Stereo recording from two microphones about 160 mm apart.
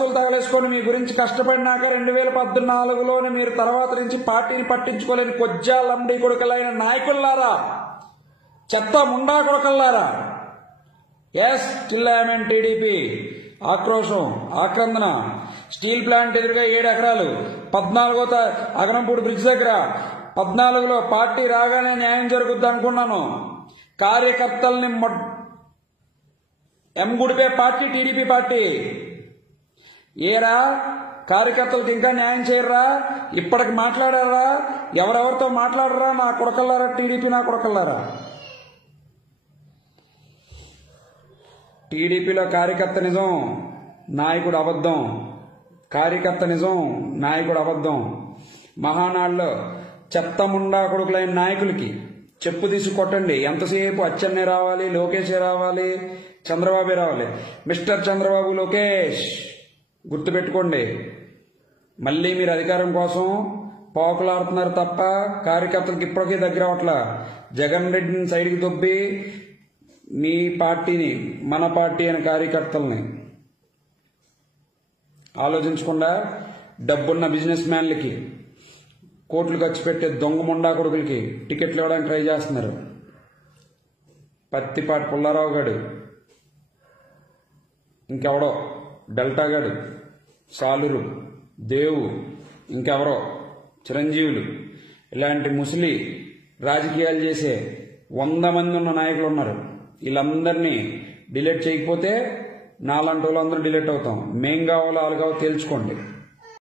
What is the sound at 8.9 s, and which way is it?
A man's voice, 30° left (ahead or behind).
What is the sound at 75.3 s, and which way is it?
A man's voice, 30° left (ahead or behind).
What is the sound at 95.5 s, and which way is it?
A man's voice, 30° left (ahead or behind).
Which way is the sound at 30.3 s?
30° left (ahead or behind).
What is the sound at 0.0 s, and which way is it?
A man's voice, 30° left (ahead or behind).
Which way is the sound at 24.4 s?
30° left (ahead or behind).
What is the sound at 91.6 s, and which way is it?
A man's voice, 30° left (ahead or behind).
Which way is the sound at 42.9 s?
30° left (ahead or behind).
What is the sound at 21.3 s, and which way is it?
A man's voice, 30° left (ahead or behind).